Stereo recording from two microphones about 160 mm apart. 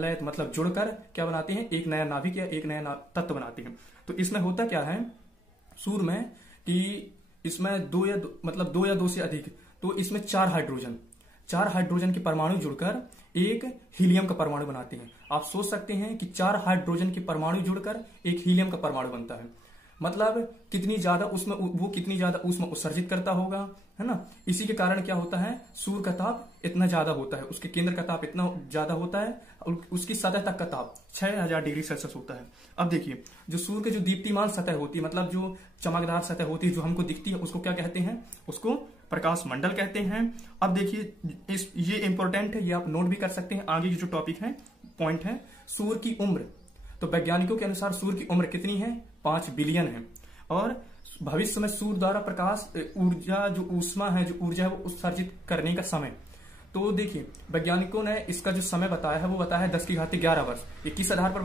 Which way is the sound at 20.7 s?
20° left (ahead or behind).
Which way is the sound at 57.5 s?
20° left (ahead or behind).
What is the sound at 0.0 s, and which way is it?
Speech, 15° left (ahead or behind).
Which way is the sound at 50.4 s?
Centre (ahead or behind).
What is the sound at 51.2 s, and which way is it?
Speech, 15° left (ahead or behind).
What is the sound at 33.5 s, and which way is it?
Speech, 20° left (ahead or behind).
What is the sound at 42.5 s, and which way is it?
Speech, 15° left (ahead or behind).